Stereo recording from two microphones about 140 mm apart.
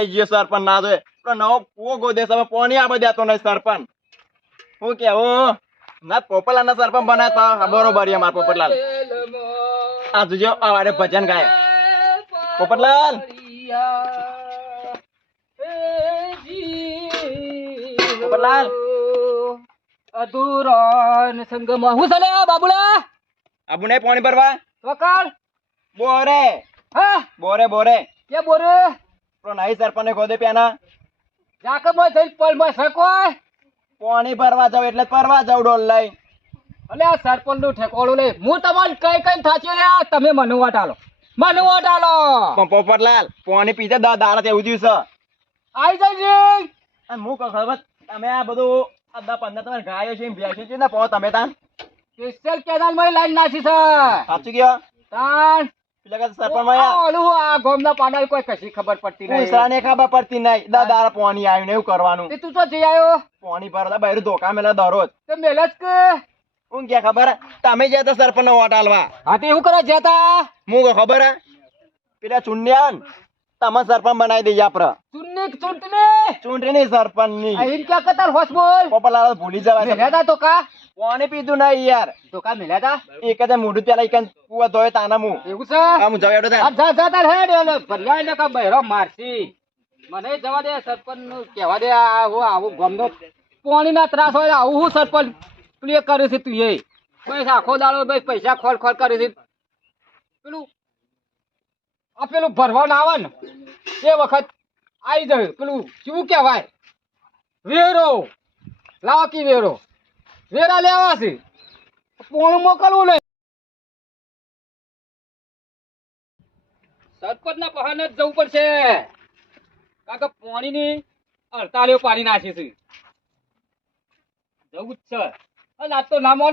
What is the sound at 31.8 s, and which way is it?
Speech, 20° right (ahead or behind).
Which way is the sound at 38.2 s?
30° right (ahead or behind).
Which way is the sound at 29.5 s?
50° right (ahead or behind).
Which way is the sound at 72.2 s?
50° right (ahead or behind).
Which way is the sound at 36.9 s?
20° right (ahead or behind).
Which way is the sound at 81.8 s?
45° right (ahead or behind).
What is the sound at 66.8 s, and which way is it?
Speech, 65° right (ahead or behind).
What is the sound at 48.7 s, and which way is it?
Speech, centre (ahead or behind).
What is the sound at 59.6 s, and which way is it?
A man's voice, 55° right (ahead or behind).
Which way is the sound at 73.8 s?
50° right (ahead or behind).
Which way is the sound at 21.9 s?
40° right (ahead or behind).